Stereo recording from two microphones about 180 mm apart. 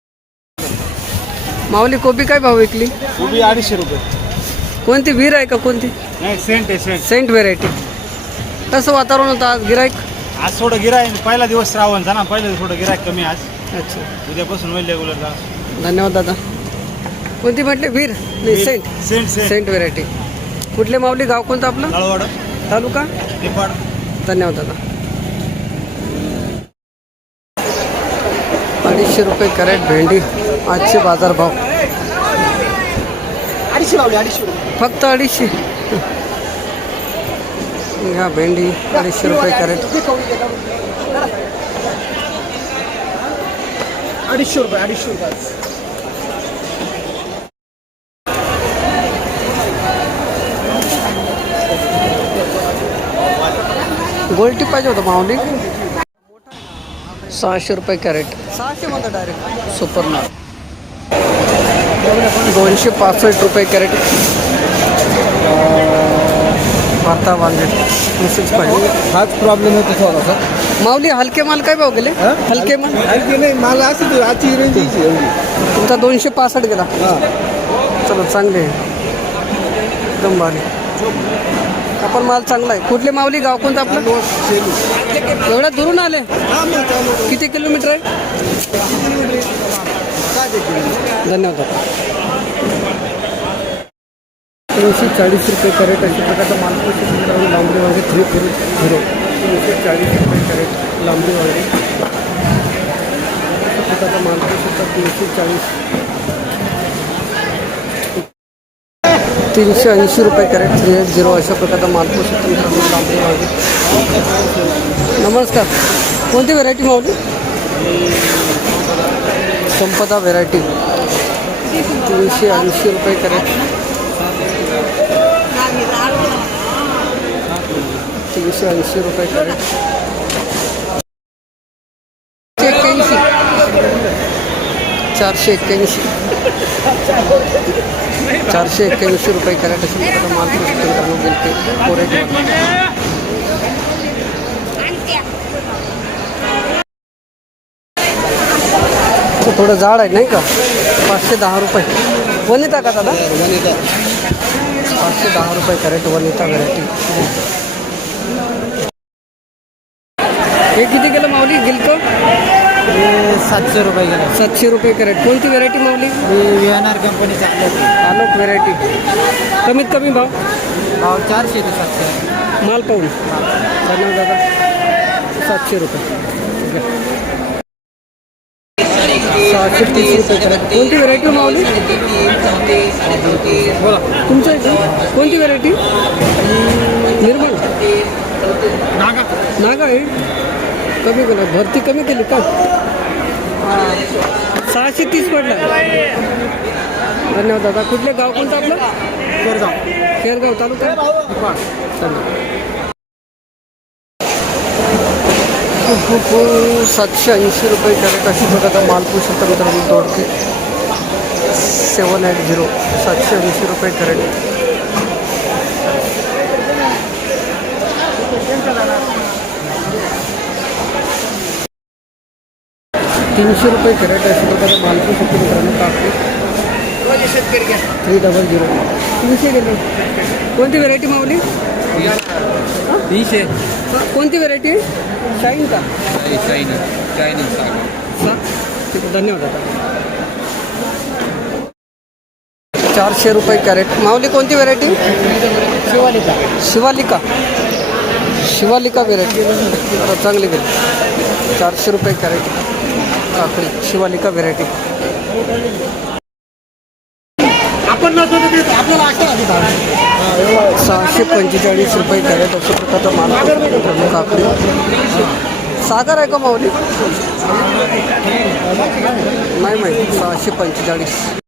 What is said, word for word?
माऊली कोबी काय भाव विकली? कोबी अडीचशे रुपये. कोणती वीर आहे का कोणती? नाही सेंट आहे. Saint Saint variety. कसं वातावरण होतं आज? गिराईक आज थोडं गिराईक, पहिला दिवस श्रावणचा ना, पहिला थोडं गिराईक कमी आज. अच्छा, उद्यापासून होईल रेग्युलर. धन्यवाद दादा. कोणती म्हटले? वीर नाही सेंट. Saint Saint variety. कुठले माऊली? गाव कोणतं आपलं? नळवाड तालुका निफाड. धन्यवाद दादा. अडीचशे रुपये कॅरेट भेंडी. आजचे बाजार भाव अडीचशे लावले. अडीचशे फक्त अडीचशे. ह्या भेंडी अडीचशे रुपये कॅरेट. अडीचशे रुपये. अडीचशे रुपये. गोल्टी पाहिजे होतं माऊली. सहाशे रुपये कॅरेट. सहाशे म्हणतात डायरेक्ट. सुपर माल. दोनशे पासष्ट रुपये कॅरेट. आता वांगे तसेच पाहिजे. हाच प्रॉब्लेम होतो थोडासा. माऊली हलके माल काय भाव गेले? हलके माल हलके नाही माल असं आजची रेंज एवढी. तुमचा दोनशे पासष्ट गेला. चलो चांगले एकदम भारी. आपण माल चांगला आहे. कुठले माऊली? गाव कोणतं आपलं? एवढ्या दुरून आले? किती किलोमीटर आहे? धन्यवाद. तीनशे चाळीस रुपये कॅरेट. अशा प्रकारचा माल. लांबडी वांगे थ्री फोर झिरो. तीनशे चाळीस रुपये कॅरेट लांबडी वांगे. अशा प्रकारचा माल तीनशे चाळीस. तीनशे ऐंशी रुपये कॅरेट थ्री एट झिरो. अशा प्रकारचा मालपूर सुद्धा लांबडी वांगे. नमस्कार. कोणती व्हेरायटी मावली? संपदा व्हेरायटी. तीनशे ऐंशी रुपये कॅरेट. तीनशे ऐंशी रुपये कॅरेट. एक्क्याऐंशी. चारशे एक्क्याऐंशी. चारशे एक्क्याऐंशी रुपये कॅरेट. अशा प्रकारचा मालपूर गेलते कोरेट. थोडं जाड आहे नाही का? पाचशे दहा रुपये. वनिता का दादा? वनिता. पाचशे दहा रुपये कॅरेट वनिता व्हरायटी. हे किती गेलं माऊली? गिलकं सातशे रुपये गेलं. सातशे रुपये कॅरेट. कोणती व्हेरायटी माऊली? विहानार कंपनीचा आलोक. आलोक व्हेरायटी. कमीत कमी भाव? भाव चारशे ते सातशे. माल पाहून. धन्यवाद दादा. सातशे रुपये. सहाशे तीस रुपये कॅरेट. कोणती व्हेरायटी मावली? बोला तुमचं आहे. कोणती व्हेरायटी? निर्मल नागा. नागा आहे. कमी केलं. भरती कमी केली का? सहाशे तीस पडला. धन्यवाद दादा. कुठले गाव कोणतं आपलं? केरगाव. केरगाव तालुका. सातशे ऐंशी रुपये कॅरेट. अशी प्रकारचा माल पाहू शकता मित्रांनो. दोडके सेवन एट झिरो. सातशे ऐंशी रुपये कॅरेट. तीनशे रुपये कॅरेट. अशा प्रकारचा माल पाहू शकतो मित्रांनो. काकडी थ्री डबल झिरो. तीनशे गेले. कोणती व्हेरायटी मावली? तीनशे. कोणती व्हेरायटी? शाईन का? शाईन. शाईन. धन्यवाद दादा. चारशे रुपये कॅरेट. माऊली कोणती व्हेरायटी? शिवालिका. शिवालिका. शिवालिका व्हेरायटी चांगली गेली. चारशे रुपये कॅरेट काकडी. शिवालिका व्हेरायटी. सहाशे पंचेचाळीस रुपये कॅरेट. अशा प्रकारचा माल काकडी. सागर आहे का माऊली? नाही माहिती. सहाशे पंचेचाळीस.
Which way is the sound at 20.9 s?
5° left (ahead or behind).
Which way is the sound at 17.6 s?
15° left (ahead or behind).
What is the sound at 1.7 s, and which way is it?
Speech, centre (ahead or behind).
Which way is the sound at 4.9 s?
20° left (ahead or behind).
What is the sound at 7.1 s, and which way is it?
Speech, 5° left (ahead or behind).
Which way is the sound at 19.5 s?
10° left (ahead or behind).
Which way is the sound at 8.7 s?
Centre (ahead or behind).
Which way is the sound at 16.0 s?
25° left (ahead or behind).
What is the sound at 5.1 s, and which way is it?
A man's voice, 10° left (ahead or behind).